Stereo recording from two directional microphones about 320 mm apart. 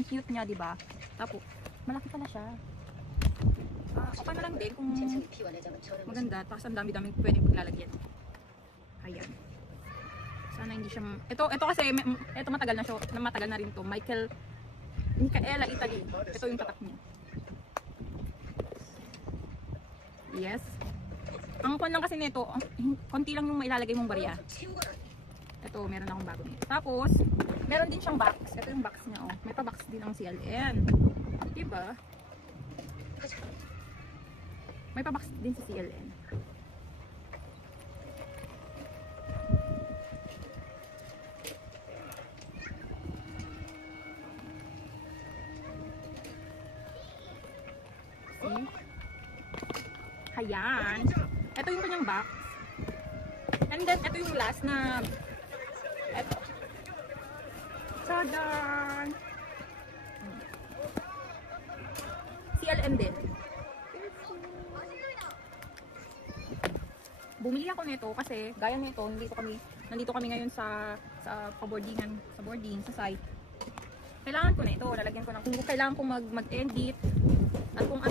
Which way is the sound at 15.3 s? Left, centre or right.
Centre.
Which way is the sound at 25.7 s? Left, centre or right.
Centre.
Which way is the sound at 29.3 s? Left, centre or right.
Centre.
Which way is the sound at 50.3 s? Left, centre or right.
Centre.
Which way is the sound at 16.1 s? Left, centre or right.
Left.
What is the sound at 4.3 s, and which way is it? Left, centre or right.
Speech, centre.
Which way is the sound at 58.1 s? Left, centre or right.
Centre.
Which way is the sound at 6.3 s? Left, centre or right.
Centre.